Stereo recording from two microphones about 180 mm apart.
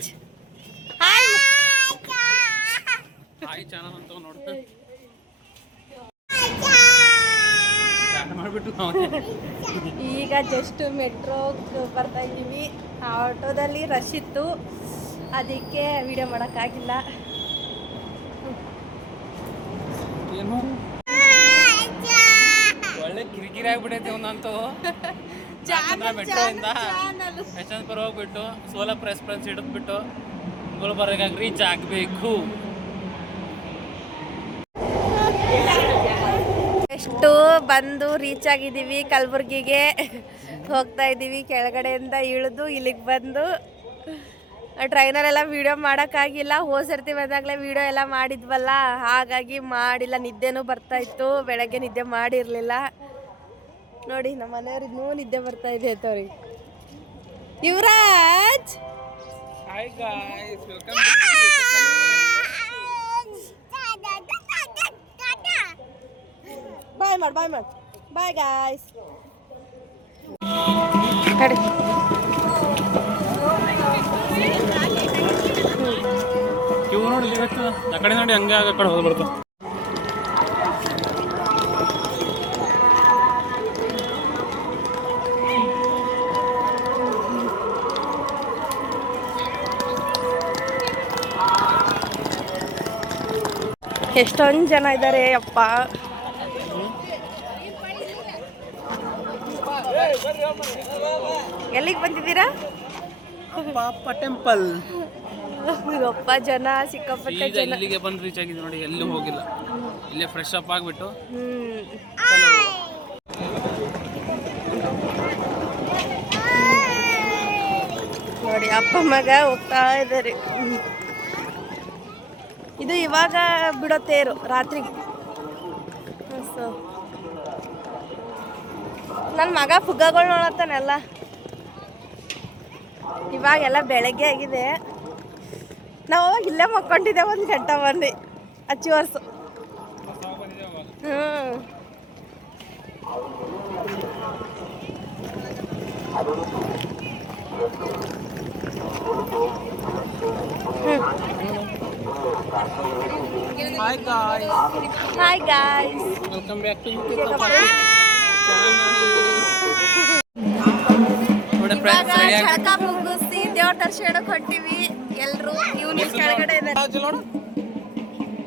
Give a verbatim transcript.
Hi channel ಅಂತ ನೋಡ್ತಾ ಈಗ ಜಸ್ಟ್ ಮೆಟ್ರೋ ಬರ್ತಾ ಇದ್ದೀವಿ. ಆಟೋದಲ್ಲಿ ರಶ್ ಇತ್ತು, ಅದಕ್ಕೆ ವಿಡಿಯೋ ಮಾಡೋಕ್ಕಾಗಿಲ್ಲ. ಏನು ಒಳ್ಳೆ ಕಿರಿಕಿರಿ ಆಗ್ಬಿಟ್ಟೈತೆ ಒಂದಂತೂ. ಮೆಟ್ರೋಯಿಂದ ಯಶವಂತಪುರ ಹೋಗ್ಬಿಟ್ಟು ಸೋಲಾಪುರ ಎಕ್ಸ್ಪ್ರೆಸ್ ಹಿಡಿದ್ಬಿಟ್ಟು ಗುಲ್ಬರ್ಗಾಗ ರೀಚ್ ಆಗಬೇಕು. ಎಷ್ಟು ಬಂದು ರೀಚ್ ಆಗಿದ್ದೀವಿ, ಕಲಬುರ್ಗಿಗೆ ಹೋಗ್ತಾ ಇದ್ದೀವಿ. ಕೆಳಗಡೆಯಿಂದ ಇಳಿದು ಇಲ್ಲಿಗೆ ಬಂದು ಟ್ರೈನಲ್ಲೆಲ್ಲ ವೀಡಿಯೋ ಮಾಡೋಕ್ಕಾಗಿಲ್ಲ. ಹೋದ ಸರ್ತಿ ಬಂದಾಗಲೇ ವೀಡಿಯೋ ಎಲ್ಲ ಮಾಡಿದ್ವಲ್ಲ, ಹಾಗಾಗಿ ಮಾಡಿಲ್ಲ. ನಿದ್ದೆನೂ ಬರ್ತಾಯಿತ್ತು, ಬೆಳಗ್ಗೆ ನಿದ್ದೆ ಮಾಡಿರಲಿಲ್ಲ. ನೋಡಿ ನಮ್ಮ ಮನೆಯವ್ರು ಇನ್ನೂ ನಿದ್ದೆ ಬರ್ತಾ ಇದೆ ಅಂತವ್ರಿಗೆ. ಯುವರಾಜ್ ಬಾಯ್ ಮಾಡಿ ಬಾಯ್ ಮಾಡಿ ಬಾಯ್ ಗಾಯ್ಸ್. ಕಡೆ ಕ್ಯೂ ನೋಡಿ ಆ ಕಡೆ ನೋಡಿ ಹಂಗೆ ಆ ಕಡೆ ಹೋಗಿ ಬರ್ತಾ. ಎಷ್ಟೊಂದು ಜನ ಇದ್ದಾರೆ ಅಪ್ಪ. ಎಲ್ಲಿಗೆ ಬಂದಿದ್ದೀರಾ? ಅಪ್ಪ ಟೆಂಪಲ್. ಅಪ್ಪ ಜನ ಸಿಕ್ಕಾಪಟ್ಟೆ ಜನ. ಇಲ್ಲಿಗೆ ಬಂದು ರೀಚ್ ಆಗಿದ್ದೀವಿ ನೋಡಿ, ಎಲ್ಲೂ ಹೋಗಿಲ್ಲ. ಇಲ್ಲೇ ಫ್ರೆಶ್ ಅಪ್ ಆಗಿಬಿಟ್ಟು ನೋಡಿ ಅಪ್ಪ ಮಗ ಹೋಗ್ತಾ ಇದ್ದಾರೆ. ಇದು ಇವಾಗ ಬಿಡೋ ತೇರು ರಾತ್ರಿಗೆ. ಸೊ ನನ್ನ ಮಗ ಫುಗ್ಗಗಳು ನೋಡತ್ತಾನೆಲ್ಲ. ಇವಾಗೆಲ್ಲ ಬೆಳಗ್ಗೆ ಆಗಿದೆ. ನಾವು ಅವಾಗ ಇಲ್ಲೇ ಮಕ್ಕೊಂಡಿದ್ದೆ ಒಂದು ಗಂಟೆ ಬಂದು ಹಚ್ಚಿ ವರ್ಷ. ಹ್ಞೂ Hi guys. Hi guys. Welcome back to YouTube channel. ನೋಡಿ ಫ್ರೆಂಡ್ಸ್, ಛಳಕ ಮುಗಿಸಿ ದೇವ್ರ ದರ್ಶನ ಕೊಟ್ಟಿವಿ ಎಲ್ಲರೂ. ಇವನು ಕೆಳಗಡೆ ಇದ್ದಾರೆ.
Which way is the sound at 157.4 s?
10° left (ahead or behind).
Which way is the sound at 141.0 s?
Centre (ahead or behind).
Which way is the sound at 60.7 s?
5° right (ahead or behind).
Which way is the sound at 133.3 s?
5° left (ahead or behind).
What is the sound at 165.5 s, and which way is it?
Speech, centre (ahead or behind).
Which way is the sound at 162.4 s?
20° left (ahead or behind).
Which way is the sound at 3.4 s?
20° left (ahead or behind).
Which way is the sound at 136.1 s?
20° left (ahead or behind).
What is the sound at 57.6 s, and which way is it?
Speech, 30° right (ahead or behind).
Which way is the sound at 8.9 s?
20° right (ahead or behind).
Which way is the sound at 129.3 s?
Centre (ahead or behind).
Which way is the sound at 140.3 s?
60° left (ahead or behind).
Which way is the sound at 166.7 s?
20° right (ahead or behind).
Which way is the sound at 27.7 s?
5° right (ahead or behind).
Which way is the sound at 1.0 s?
Centre (ahead or behind).